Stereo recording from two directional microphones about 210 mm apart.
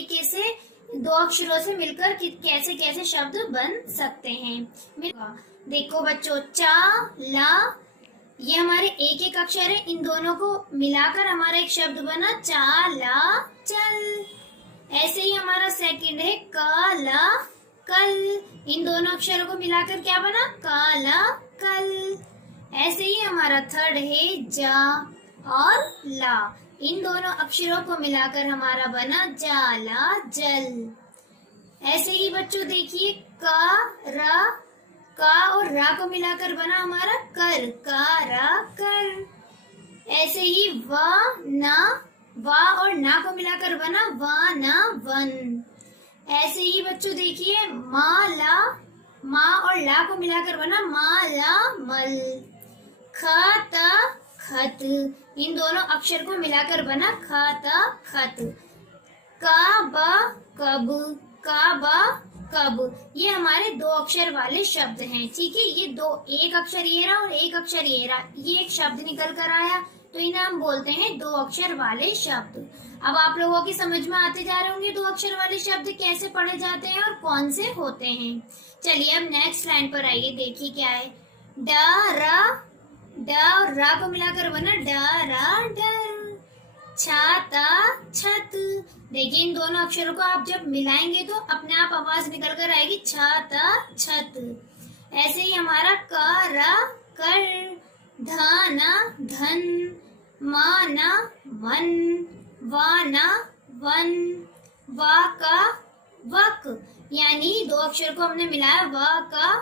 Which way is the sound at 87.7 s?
15° left (ahead or behind).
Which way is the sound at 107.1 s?
20° left (ahead or behind).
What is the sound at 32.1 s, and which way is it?
A child's voice, 15° left (ahead or behind).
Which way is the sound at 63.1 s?
15° left (ahead or behind).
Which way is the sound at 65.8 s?
15° left (ahead or behind).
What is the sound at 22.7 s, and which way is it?
A child's voice, 10° left (ahead or behind).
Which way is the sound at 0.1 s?
15° left (ahead or behind).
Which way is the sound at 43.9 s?
15° left (ahead or behind).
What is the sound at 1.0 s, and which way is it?
A child's voice, 15° left (ahead or behind).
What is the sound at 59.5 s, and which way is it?
A child's voice, 15° left (ahead or behind).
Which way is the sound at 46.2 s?
15° left (ahead or behind).